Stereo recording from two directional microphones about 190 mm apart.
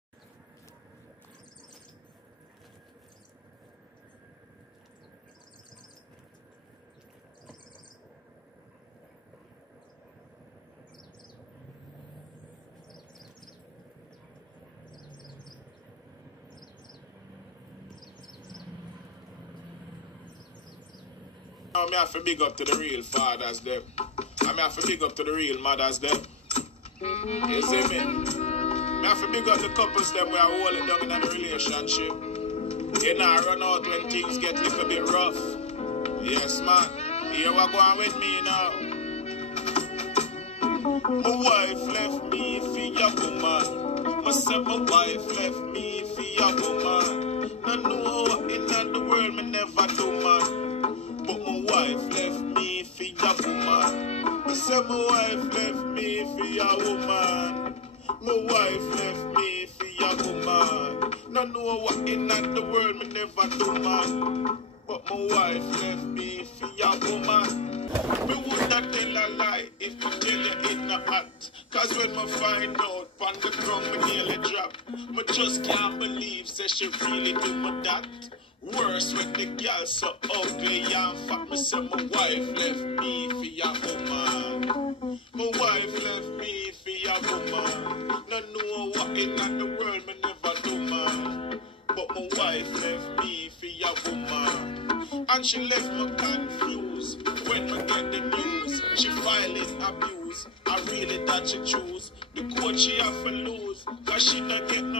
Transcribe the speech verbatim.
I me have to big up to the real fathers them. I me have to big up to the real mothers them. You see me? I have to big up the couples them where I hold it down in the relationship. You know, run out when things get a little bit rough. Yes, man. You are going with me now. My wife left me for your woman. I said my wife left me for your woman. I know in the world me never do, man. But my wife left me for your woman. I said my wife left me for your woman. My wife left me for your woman. No know what in the world me never do, man. But my wife left me for your woman. Me would not tell a lie if me tell you it not act. Cause when me find out, on the ground me nearly drop. Me just can't believe, say she really do me that. Worse when the girl so ugly and fat. Me say my wife left me for your woman. My wife left me for your woman. No know what in the world me never do, man. But my wife left me for your woman. And she left me confused when me get the news. She filing abuse. I really that she choose. The court she have to lose. Cause she don't get no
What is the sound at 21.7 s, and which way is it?
Music, 30° left (ahead or behind).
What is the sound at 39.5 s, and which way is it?
Music, 35° left (ahead or behind).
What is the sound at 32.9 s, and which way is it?
Speech, 35° left (ahead or behind).